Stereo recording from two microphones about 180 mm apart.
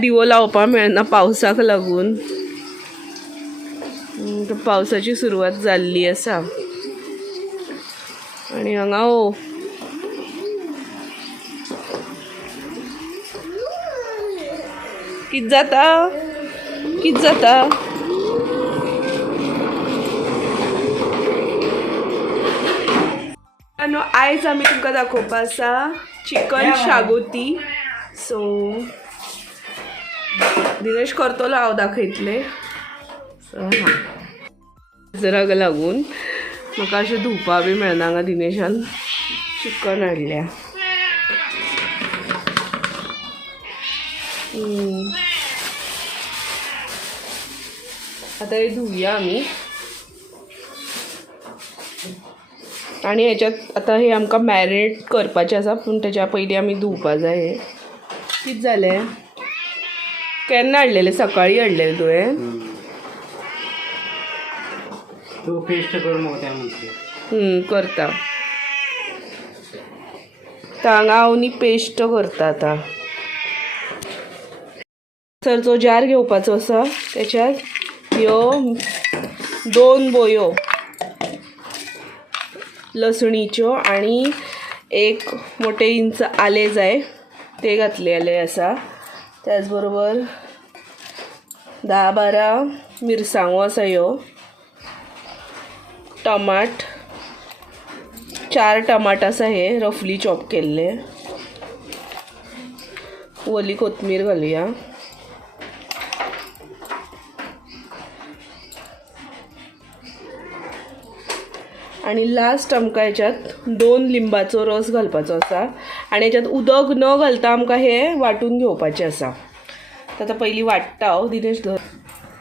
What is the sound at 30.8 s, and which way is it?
Speech, centre (ahead or behind).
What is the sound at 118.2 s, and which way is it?
Speech, 15° left (ahead or behind).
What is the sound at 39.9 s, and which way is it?
Speech, 5° left (ahead or behind).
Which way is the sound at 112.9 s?
5° right (ahead or behind).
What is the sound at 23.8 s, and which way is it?
Speech, centre (ahead or behind).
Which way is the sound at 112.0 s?
15° right (ahead or behind).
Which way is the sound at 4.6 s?
5° right (ahead or behind).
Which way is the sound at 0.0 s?
Centre (ahead or behind).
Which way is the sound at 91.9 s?
15° right (ahead or behind).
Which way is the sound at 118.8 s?
Centre (ahead or behind).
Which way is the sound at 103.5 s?
5° right (ahead or behind).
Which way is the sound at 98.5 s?
5° right (ahead or behind).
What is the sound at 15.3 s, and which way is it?
Speech, centre (ahead or behind).